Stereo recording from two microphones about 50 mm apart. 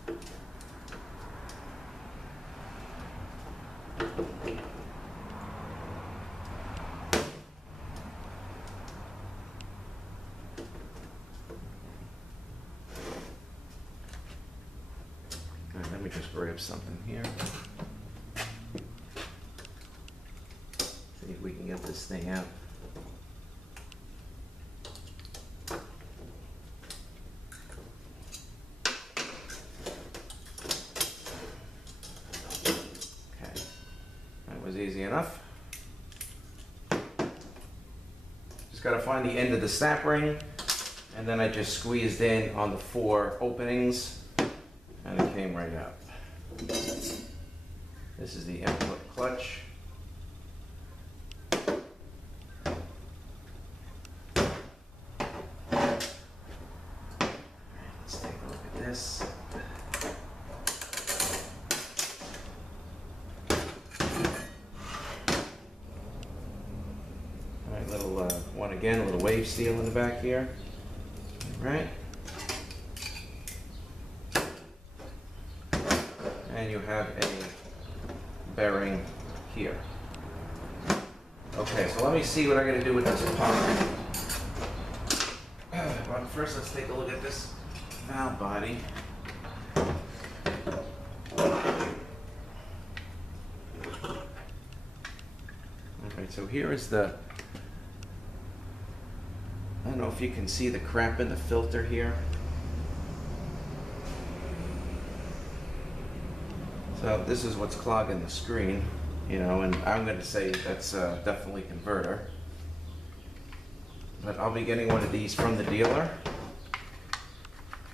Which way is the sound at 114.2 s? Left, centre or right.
Centre.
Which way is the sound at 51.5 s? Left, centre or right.
Centre.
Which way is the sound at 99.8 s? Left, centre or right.
Centre.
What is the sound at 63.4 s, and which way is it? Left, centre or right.
Dishes, centre.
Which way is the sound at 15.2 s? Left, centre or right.
Centre.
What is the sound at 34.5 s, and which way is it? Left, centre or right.
Scissors, centre.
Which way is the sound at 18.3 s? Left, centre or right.
Centre.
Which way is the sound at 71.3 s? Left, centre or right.
Centre.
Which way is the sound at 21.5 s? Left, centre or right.
Centre.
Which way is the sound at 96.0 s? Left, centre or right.
Centre.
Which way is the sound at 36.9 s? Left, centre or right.
Centre.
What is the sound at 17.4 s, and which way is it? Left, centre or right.
Mechanisms, centre.